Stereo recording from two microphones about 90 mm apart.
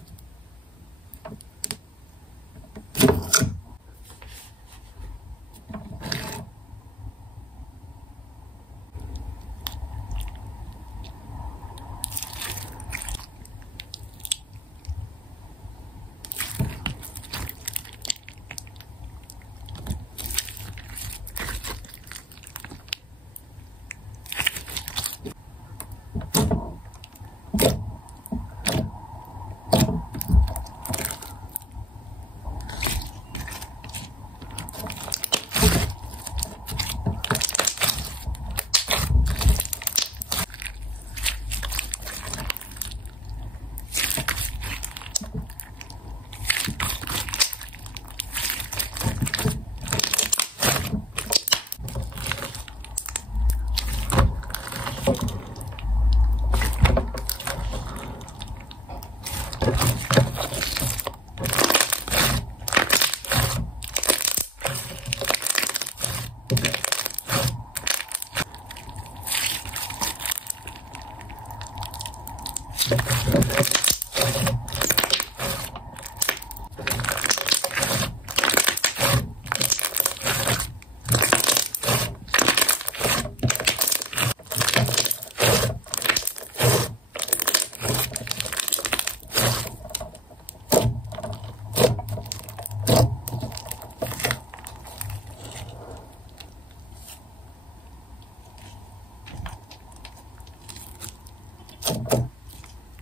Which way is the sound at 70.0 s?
15° right (ahead or behind).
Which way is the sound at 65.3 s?
15° right (ahead or behind).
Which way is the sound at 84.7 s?
15° right (ahead or behind).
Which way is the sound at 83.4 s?
15° right (ahead or behind).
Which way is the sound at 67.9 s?
15° right (ahead or behind).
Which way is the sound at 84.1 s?
15° right (ahead or behind).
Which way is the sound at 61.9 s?
20° right (ahead or behind).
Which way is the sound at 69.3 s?
15° left (ahead or behind).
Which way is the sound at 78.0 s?
15° right (ahead or behind).